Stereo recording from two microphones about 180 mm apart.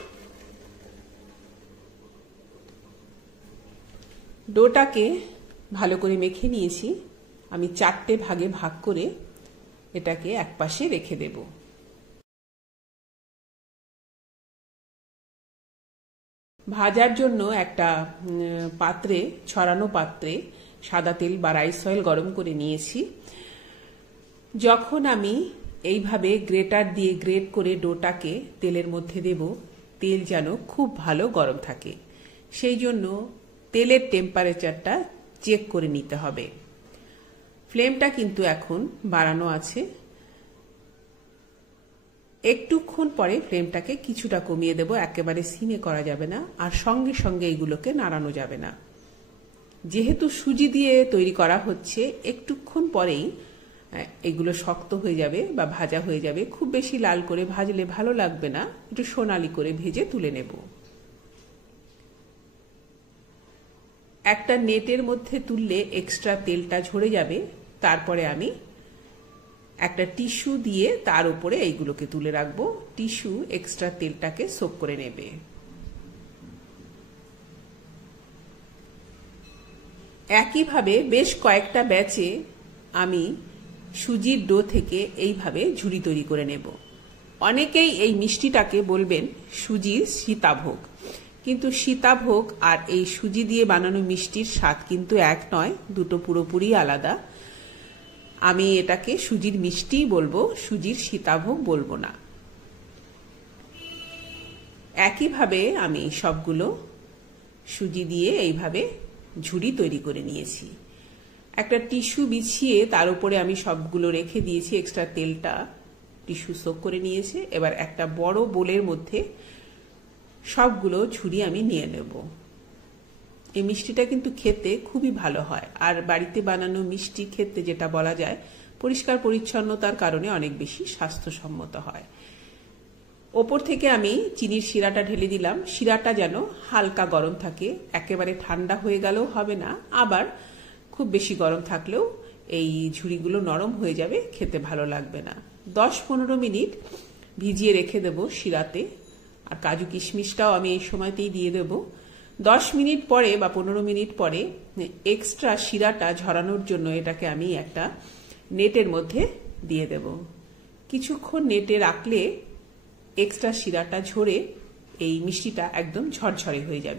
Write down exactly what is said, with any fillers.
ডোটাকে ভালো করে মেখে নিয়েছি। আমি চারটে ভাগে ভাগ করে এটাকে একপাশে রেখে দেব। ভাজার জন্য একটা পাত্রে, ছড়ানো পাত্রে সাদা তেল বা রাইস অয়েল গরম করে নিয়েছি। যখন আমি এইভাবে গ্রেটার দিয়ে গ্রেট করে ডোটাকে তেলের মধ্যে দেব, তেল যেন খুব ভালো গরম থাকে, সেই জন্য তেলের টেম্পারেচারটা চেক করে নিতে হবে। ফ্লেমটা কিন্তু এখন বাড়ানো আছে। একটুক্ষণ পরে ফ্লেমটাকে কিছুটা কমিয়ে দেব, একেবারে সিমে করা যাবে না, আর সঙ্গে সঙ্গে এগুলোকে নাড়ানো যাবে না। যেহেতু সুজি দিয়ে তৈরি করা হচ্ছে, একটুক্ষণ পরেই এগুলো শক্ত হয়ে যাবে বা ভাজা হয়ে যাবে। খুব বেশি লাল করে ভাজলে ভালো লাগবে না, একটু সোনালি করে ভেজে তুলে নেব। একটা নেটের মধ্যে তুললে এক্সট্রা তেলটা ঝরে যাবে। তারপরে আমি একটা টিস্যু দিয়ে তার উপরে এইগুলোকে তুলে রাখবো। টিস্যু এক্সট্রা তেলটাকে সোক করে নেবে। একইভাবে বেশ কয়েকটা ব্যাচে আমি সুজির ডো থেকে এইভাবে ঝুড়ি তৈরি করে নেব। অনেকেই এই মিষ্টিটাকে বলবেন সুজির সীতাভোগ, কিন্তু সীতাভোগ আর এই সুজি দিয়ে বানানো মিষ্টির স্বাদ কিন্তু এক নয়, দুটো পুরোপুরি আলাদা। আমি এটাকে সুজির মিষ্টি বলবো, সুজির সীতাভোগ বলবো না। একইভাবে আমি সবগুলো সুজি দিয়ে এইভাবে ঝুড়ি তৈরি করে নিয়েছি। একটা টিস্যু বিছিয়ে তার উপরে আমি সবগুলো রেখে দিয়েছি। এক্সট্রা তেলটা টিস্যু সোক করে নিয়েছে। এবার একটা বড় বোলের মধ্যে সবগুলো ঝুড়ি আমি নিয়ে নেব। এই মিষ্টিটা কিন্তু খেতে খুবই ভালো হয়, আর বাড়িতে বানানো মিষ্টি খেতে যেটা বলা যায় পরিষ্কার পরিচ্ছন্নতার কারণে অনেক বেশি স্বাস্থ্যসম্মত হয়। ওপর থেকে আমি চিনির শিরাটা ঢেলে দিলাম। শিরাটা যেন হালকা গরম থাকে, একেবারে ঠান্ডা হয়ে গেলেও হবে না, আবার খুব বেশি গরম থাকলেও এই ঝুড়িগুলো নরম হয়ে যাবে, খেতে ভালো লাগবে না। দশ পনেরো মিনিট ভিজিয়ে রেখে দেব শিরাতে। আর কাজু কিশমিশটাও আমি এই সময়তেই দিয়ে দেব। দশ মিনিট পরে বা পনেরো মিনিট পরে এক্সট্রা শিরাটা ঝরানোর জন্য এটাকে আমি একটা নেটের মধ্যে দিয়ে দেব। কিছুক্ষণ নেটে রাখলে এক্সট্রা শিরাটা ঝরে এই মিষ্টিটা একদম ঝরঝরে হয়ে যাবে।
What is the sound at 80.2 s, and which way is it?
Speech, 45° right (ahead or behind).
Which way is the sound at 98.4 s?
50° right (ahead or behind).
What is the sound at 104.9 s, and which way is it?
Speech, 45° right (ahead or behind).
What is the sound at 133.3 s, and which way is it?
Speech, 40° right (ahead or behind).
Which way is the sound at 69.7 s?
45° right (ahead or behind).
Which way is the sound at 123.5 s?
45° right (ahead or behind).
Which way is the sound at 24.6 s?
35° right (ahead or behind).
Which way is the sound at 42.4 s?
40° right (ahead or behind).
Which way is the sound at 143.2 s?
40° right (ahead or behind).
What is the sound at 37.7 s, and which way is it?
A woman's voice, 45° right (ahead or behind).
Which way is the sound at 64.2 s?
45° right (ahead or behind).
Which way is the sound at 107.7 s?
45° right (ahead or behind).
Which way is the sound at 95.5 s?
45° right (ahead or behind).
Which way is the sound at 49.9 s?
45° right (ahead or behind).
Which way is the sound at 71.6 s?
45° right (ahead or behind).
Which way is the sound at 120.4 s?
45° right (ahead or behind).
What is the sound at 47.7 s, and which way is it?
Speech, 45° right (ahead or behind).